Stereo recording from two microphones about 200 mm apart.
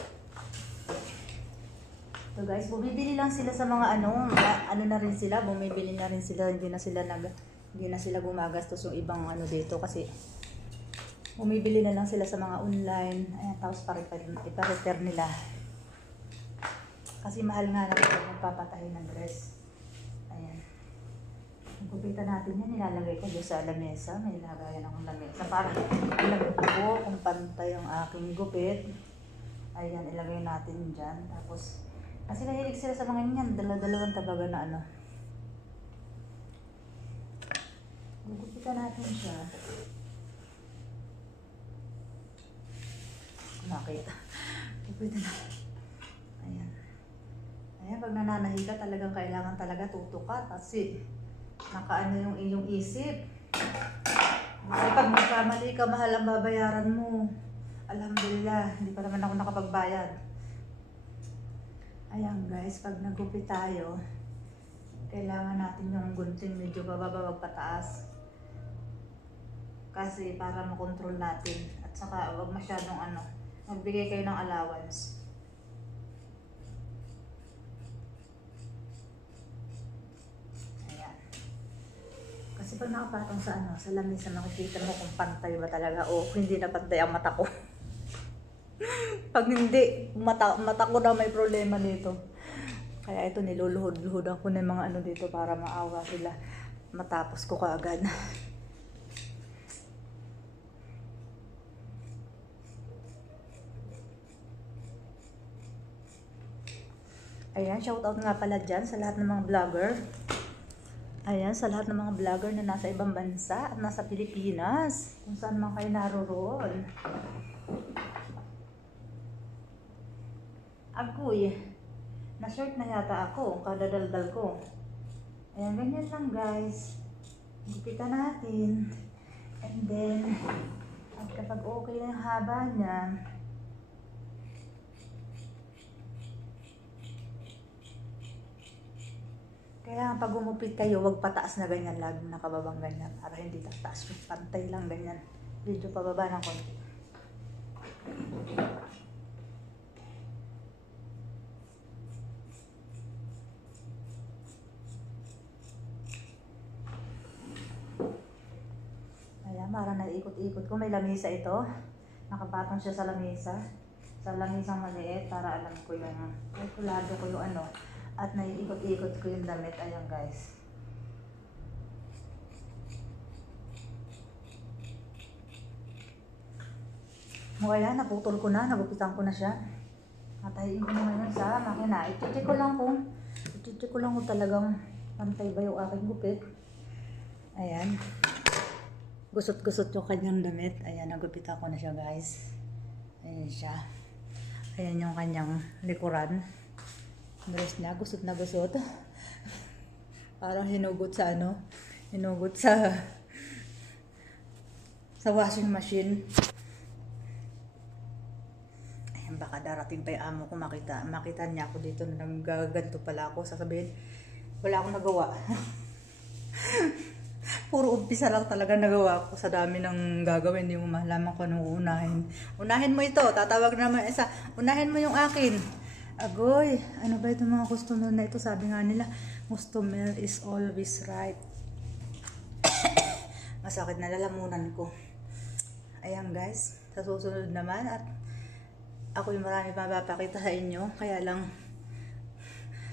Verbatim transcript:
So guys, bumibili lang sila sa mga ano, ano na rin sila, bumibili na rin sila, hindi na sila nag hindi na sila gumagastos yung ibang ano dito kasi bumibili na lang sila sa mga online. Ayan, tapos ipa-repair nila. Kasi mahal nga na ito magpapatahin ng dress. Ayan. Gupitan natin yan, nilalagay ko doon sa lamesa. May lagayan akong lamesa para ilagay ko kung pantay ang aking gupit. Ayan, ilagay natin dyan. Tapos, kasi nahilig sila sa mga yan, dalawa-dalawang tabaga na ano. Gugupitan natin siya. Nakita. Gugupitan natin. Ayan. Ayan, pag nananahi ka, talagang kailangan talaga tutuka kasi nakaano yung iyong isip. Kasi pag magkamali ka, mahal ang babayaran mo. Alhamdulillah, hindi pa naman ako nakapagbayad. Ayan guys, pag nagupit tayo, kailangan natin yung gunting medyo bababa, wag pataas. Kasi para makontrol natin. At saka wag masyadong ano, magbigay kayo ng allowance. Ayan. Kasi pag nakapatong sa ano, sa lamesa, makikita mo kung pantay ba talaga o hindi na pantay ang mata ko. Pag hindi, mata, mata ko daw may problema dito. Kaya ito, niluluhod-luhod ako ng mga ano dito para maawa sila. Matapos ko kaagad. Ayan, shoutout nga pala dyan sa lahat ng mga vlogger. Ayan, sa lahat ng mga vlogger na nasa ibang bansa at nasa Pilipinas. Kung saan man kayo naroroon. Agoy, na-short na yata ako, kadadaldal ko. Ayan, ganyan lang guys. Gupitan natin. And then, at kapag okay na yung haba niya, kailangan pag gumupit kayo, wag pataas na ganyan, laging nakababang ganyan. Para hindi tataas yung pantay lang ganyan. Medyo pababa ng konti. Para naikot-ikot ko. May lamesa ito. Nakapatong siya sa lamesa. Sa lamisang maliit para alam ko yung kalkulado ko yung ano. At naiikot-ikot ko yung damit. Ayan guys. O ayan, naputol ko na. Nagupitan ko na siya. Natahiin ko na ngayon sa makina. I-check ko lang kung i-check ko lang kung talagang pantay ba yung aking gupit. Ayan. Gusot-gusot yung kanyang damit. Ayan, nagupitan ko na siya guys. Ayan siya. Ayan yung kanyang likuran. Dress niya, gusot na gusot. Parang hinugot sa ano, hinugot sa sa washing machine. Ayan, baka darating pa yung amo ko, makita, makita niya ako dito na nagaganto pala ako. Sasabihin, wala akong nagawa. Puro umpisa lang talaga nagawa ko sa dami ng gagawin. Hindi mo malaman ko anong unahin. Unahin mo ito. Tatawag naman isa. Unahin mo yung akin. Agoy. Ano ba itong mga customer na ito? Sabi nga nila, customer is always right. Masakit na lalamunan ko. Ayan guys. Sa susunod naman. At ako yung marami mapapakita sa inyo. Kaya lang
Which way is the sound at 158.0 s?
10° left (ahead or behind).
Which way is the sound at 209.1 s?
15° right (ahead or behind).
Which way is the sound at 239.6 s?
15° right (ahead or behind).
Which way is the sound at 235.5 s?
15° right (ahead or behind).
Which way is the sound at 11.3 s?
15° right (ahead or behind).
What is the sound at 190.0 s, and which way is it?
A woman's voice, 30° right (ahead or behind).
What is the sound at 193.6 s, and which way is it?
Speech, 15° right (ahead or behind).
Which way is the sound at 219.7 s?
Centre (ahead or behind).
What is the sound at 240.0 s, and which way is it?
A man's voice, centre (ahead or behind).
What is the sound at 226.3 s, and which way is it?
Speech, 15° right (ahead or behind).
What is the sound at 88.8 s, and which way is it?
A woman's voice, centre (ahead or behind).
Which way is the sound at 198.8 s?
15° left (ahead or behind).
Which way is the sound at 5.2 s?
15° right (ahead or behind).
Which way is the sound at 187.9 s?
15° right (ahead or behind).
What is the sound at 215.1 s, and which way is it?
A woman's voice, 15° right (ahead or behind).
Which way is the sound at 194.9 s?
Centre (ahead or behind).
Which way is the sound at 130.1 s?
Centre (ahead or behind).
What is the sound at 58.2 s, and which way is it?
A woman's voice, centre (ahead or behind).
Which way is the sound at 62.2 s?
15° right (ahead or behind).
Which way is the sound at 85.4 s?
15° right (ahead or behind).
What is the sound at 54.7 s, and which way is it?
Speech, 15° left (ahead or behind).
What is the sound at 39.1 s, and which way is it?
Speech, centre (ahead or behind).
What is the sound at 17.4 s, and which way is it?
A woman's voice, 15° right (ahead or behind).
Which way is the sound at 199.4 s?
30° left (ahead or behind).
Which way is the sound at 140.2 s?
15° right (ahead or behind).